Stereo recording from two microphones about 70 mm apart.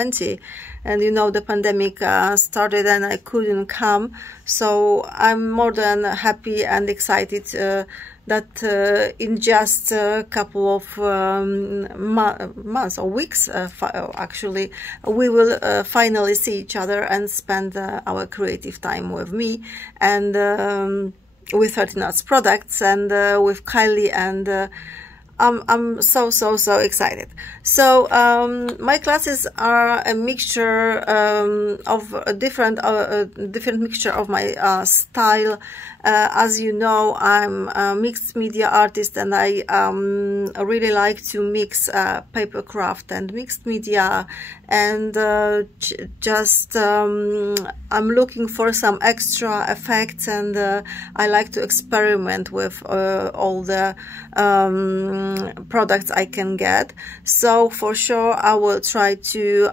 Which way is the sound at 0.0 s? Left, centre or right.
Right.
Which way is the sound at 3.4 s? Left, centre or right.
Right.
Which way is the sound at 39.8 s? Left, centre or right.
Right.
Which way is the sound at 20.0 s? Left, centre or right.
Right.